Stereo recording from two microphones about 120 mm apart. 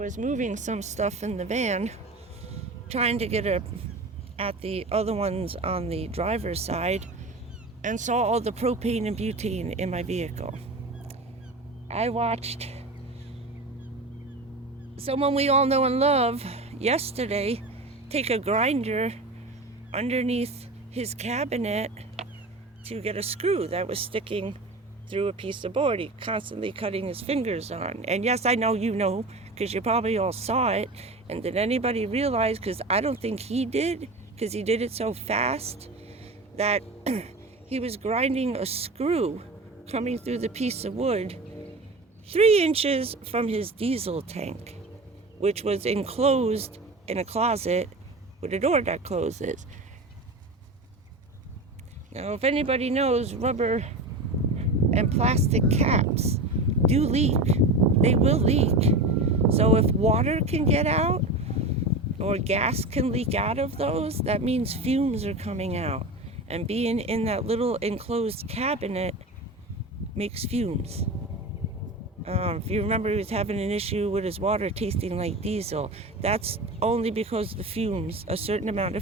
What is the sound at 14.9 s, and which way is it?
Speech, 55° right (ahead or behind).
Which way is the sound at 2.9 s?
60° right (ahead or behind).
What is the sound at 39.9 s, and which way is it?
Speech, 65° right (ahead or behind).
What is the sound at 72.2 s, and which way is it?
Speech, 55° right (ahead or behind).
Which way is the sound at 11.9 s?
60° right (ahead or behind).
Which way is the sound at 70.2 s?
60° right (ahead or behind).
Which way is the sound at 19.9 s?
60° right (ahead or behind).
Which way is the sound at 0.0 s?
90° right.